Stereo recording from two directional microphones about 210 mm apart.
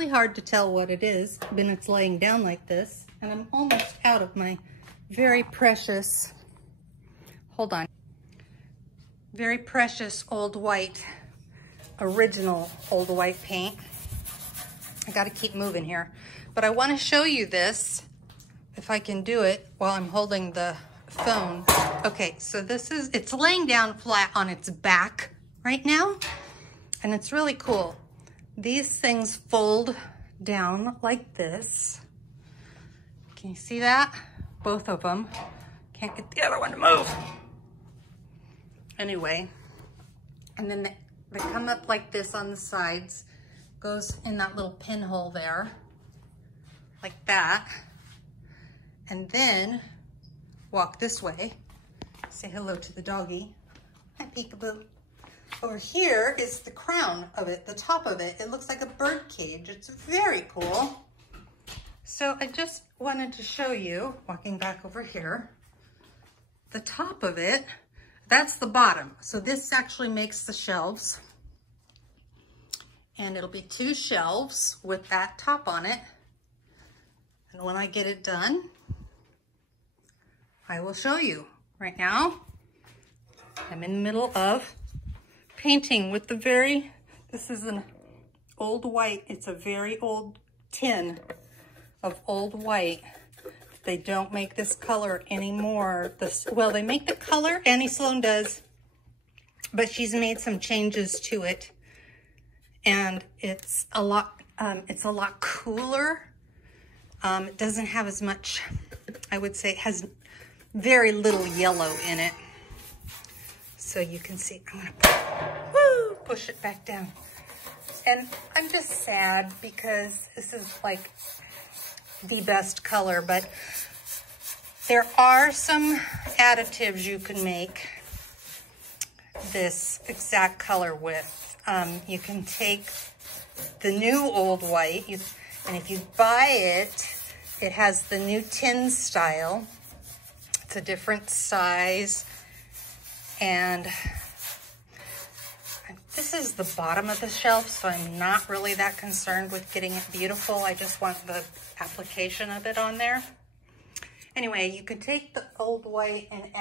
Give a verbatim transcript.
It's hard to tell what it is when it's laying down like this, and I'm almost out of my very precious, hold on, very precious old white, original old white paint. I got to keep moving here, but I want to show you this, if I can do it while I'm holding the phone. Okay, so this is, it's laying down flat on its back right now, and it's really cool. These things fold down like this. Can you see that? Both of them. Can't get the other one to move. Anyway, and then they, they come up like this on the sides, goes in that little pinhole there, like that, and then walk this way. Say hello to the doggy. Hi, peekaboo. Over here is the crown of it, the top of it. It looks like a bird cage. It's very cool. So I just wanted to show you, walking back over here, the top of it, that's the bottom. So this actually makes the shelves. And it'll be two shelves with that top on it. And when I get it done, I will show you. Right now, I'm in the middle of painting with the very, this is an old white. It's a very old tin of old white. They don't make this color anymore. This, well, they make the color, Annie Sloan does, but she's made some changes to it. And it's a lot, um, it's a lot cooler. Um, it doesn't have as much, I would say it has very little yellow in it. So you can see, I'm gonna push, woo, push it back down. And I'm just sad because this is like the best color, but there are some additives you can make this exact color with. Um, you can take the new old white, you, and if you buy it, it has the new tin style. It's a different size, and this is the bottom of the shelf, so I'm not really that concerned with getting it beautiful. I just want the application of it on there. Anyway, you could take the old white and add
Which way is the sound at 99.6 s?
Centre (ahead or behind).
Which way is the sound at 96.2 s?
25° left (ahead or behind).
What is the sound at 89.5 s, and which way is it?
Speech, 10° left (ahead or behind).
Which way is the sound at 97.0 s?
Centre (ahead or behind).